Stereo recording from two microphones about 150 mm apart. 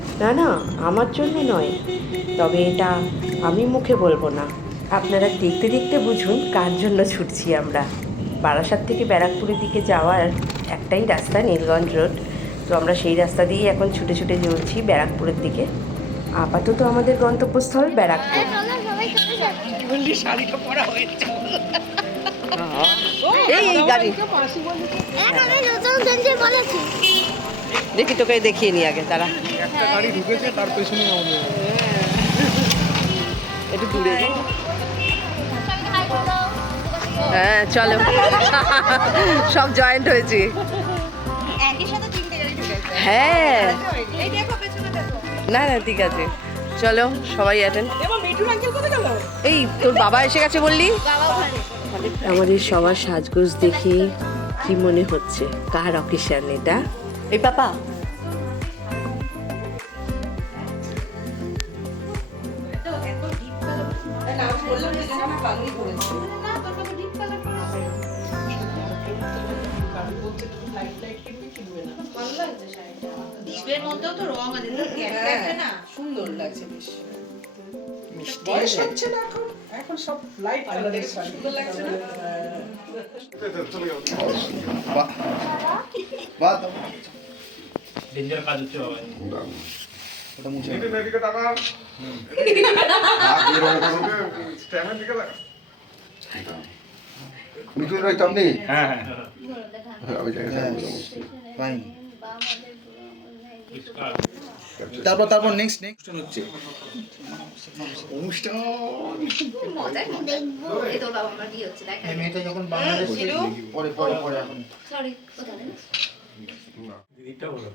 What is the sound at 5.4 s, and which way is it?
Speech, 15° left (ahead or behind).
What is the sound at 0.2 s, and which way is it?
Speech, centre (ahead or behind).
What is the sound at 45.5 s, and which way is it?
Speech, 5° left (ahead or behind).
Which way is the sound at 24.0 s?
60° right (ahead or behind).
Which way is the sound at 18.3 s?
25° right (ahead or behind).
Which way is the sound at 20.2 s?
20° right (ahead or behind).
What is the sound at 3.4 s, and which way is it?
Speech, centre (ahead or behind).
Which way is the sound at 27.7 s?
Centre (ahead or behind).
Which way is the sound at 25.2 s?
40° right (ahead or behind).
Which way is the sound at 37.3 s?
5° right (ahead or behind).